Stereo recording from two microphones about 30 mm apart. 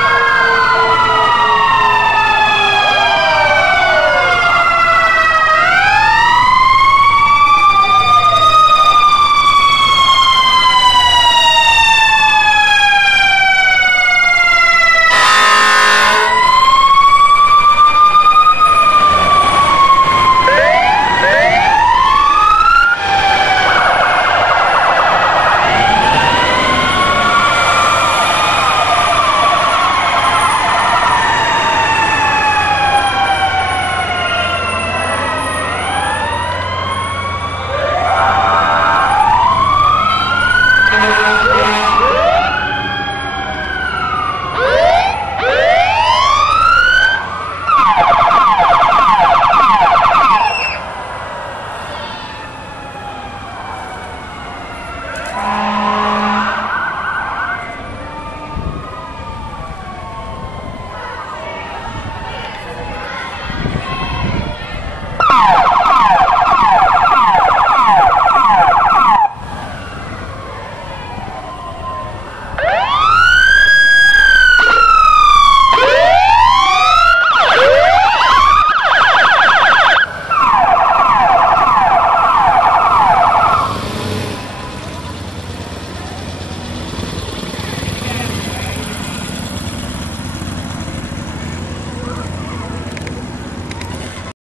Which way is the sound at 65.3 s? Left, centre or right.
Left.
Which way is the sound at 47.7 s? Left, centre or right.
Centre.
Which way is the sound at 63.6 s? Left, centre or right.
Left.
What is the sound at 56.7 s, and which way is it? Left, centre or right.
Emergency vehicle, left.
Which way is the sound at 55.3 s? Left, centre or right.
Left.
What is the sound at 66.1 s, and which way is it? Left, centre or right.
Car alarm, left.